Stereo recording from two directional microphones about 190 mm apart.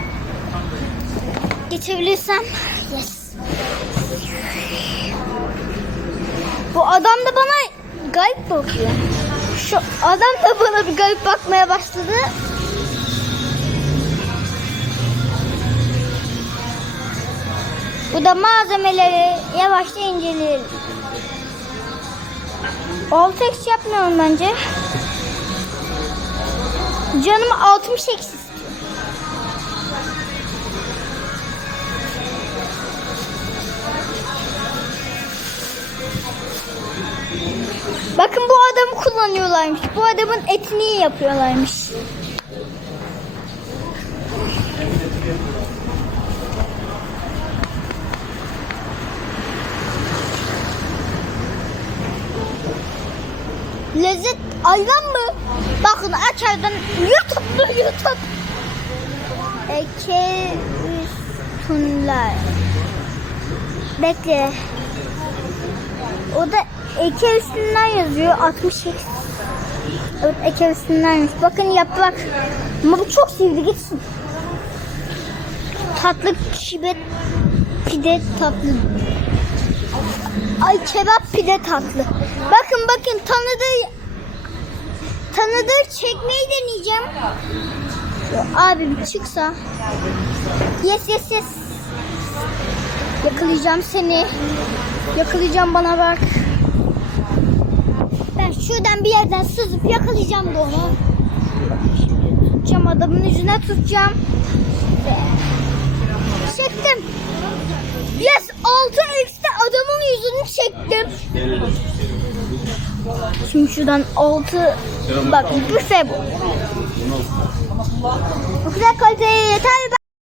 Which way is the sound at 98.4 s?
35° right (ahead or behind).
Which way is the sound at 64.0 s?
5° left (ahead or behind).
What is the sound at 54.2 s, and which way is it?
A child's voice, 10° right (ahead or behind).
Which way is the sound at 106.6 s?
15° left (ahead or behind).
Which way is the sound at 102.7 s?
10° left (ahead or behind).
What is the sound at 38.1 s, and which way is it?
A woman's voice, 5° right (ahead or behind).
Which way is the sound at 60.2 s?
Centre (ahead or behind).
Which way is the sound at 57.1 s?
15° left (ahead or behind).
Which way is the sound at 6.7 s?
Centre (ahead or behind).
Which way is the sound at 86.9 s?
20° left (ahead or behind).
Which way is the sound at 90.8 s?
15° left (ahead or behind).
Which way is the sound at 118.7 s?
Centre (ahead or behind).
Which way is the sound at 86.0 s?
40° left (ahead or behind).